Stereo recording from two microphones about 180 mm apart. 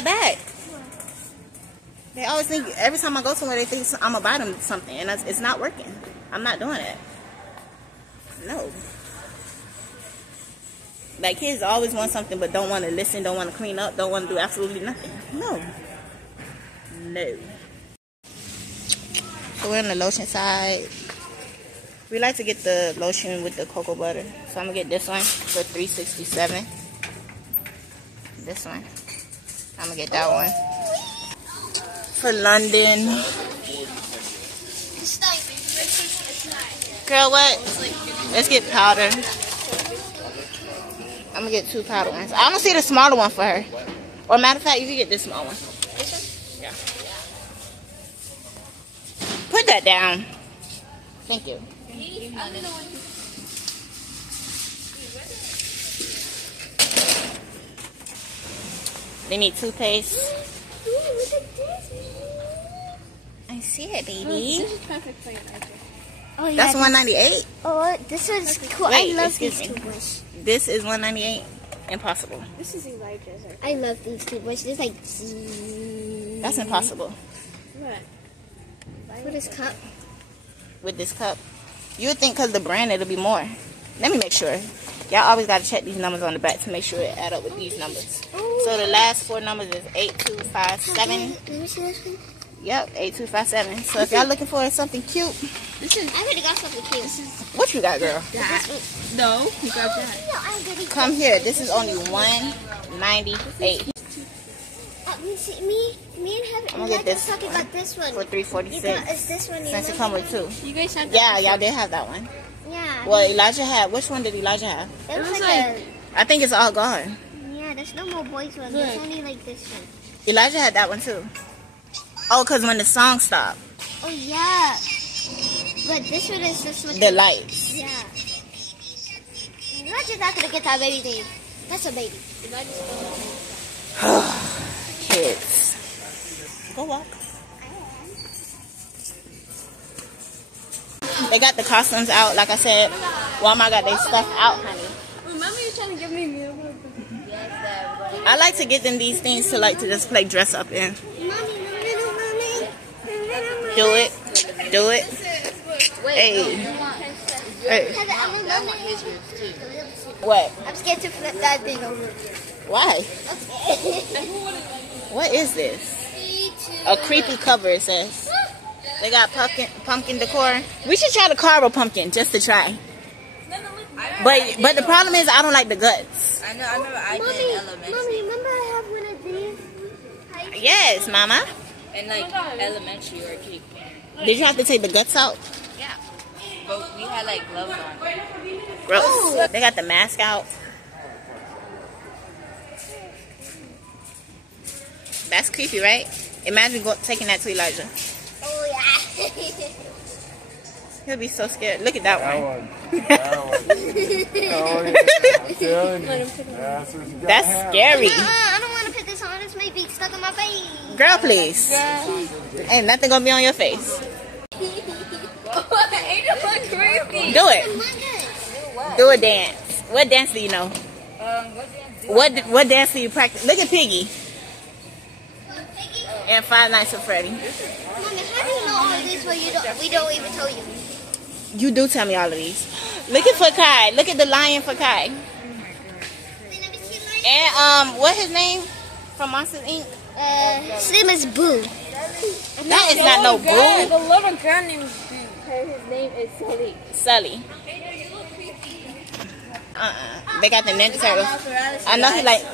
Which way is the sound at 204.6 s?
5° right (ahead or behind).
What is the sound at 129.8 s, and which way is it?
Speech, 10° left (ahead or behind).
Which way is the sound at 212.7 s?
20° left (ahead or behind).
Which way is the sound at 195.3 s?
5° left (ahead or behind).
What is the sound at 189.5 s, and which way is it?
Speech, 10° left (ahead or behind).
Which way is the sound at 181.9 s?
70° left (ahead or behind).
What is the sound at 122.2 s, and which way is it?
Speech, 15° left (ahead or behind).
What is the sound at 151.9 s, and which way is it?
Music, 45° left (ahead or behind).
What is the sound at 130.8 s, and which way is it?
A woman's voice, 35° left (ahead or behind).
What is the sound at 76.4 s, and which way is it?
Speech, 10° left (ahead or behind).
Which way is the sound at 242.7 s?
Centre (ahead or behind).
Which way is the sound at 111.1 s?
20° left (ahead or behind).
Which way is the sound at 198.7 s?
25° left (ahead or behind).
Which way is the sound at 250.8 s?
10° left (ahead or behind).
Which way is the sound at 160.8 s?
5° left (ahead or behind).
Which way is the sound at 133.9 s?
10° left (ahead or behind).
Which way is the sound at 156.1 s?
15° left (ahead or behind).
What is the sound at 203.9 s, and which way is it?
Speech, 80° left.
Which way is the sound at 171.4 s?
15° left (ahead or behind).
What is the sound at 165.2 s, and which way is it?
A woman's voice, 20° left (ahead or behind).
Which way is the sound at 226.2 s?
20° left (ahead or behind).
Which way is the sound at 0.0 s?
10° right (ahead or behind).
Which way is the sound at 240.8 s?
90° left.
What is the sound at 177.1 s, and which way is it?
Speech, 50° right (ahead or behind).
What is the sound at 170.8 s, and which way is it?
Speech, centre (ahead or behind).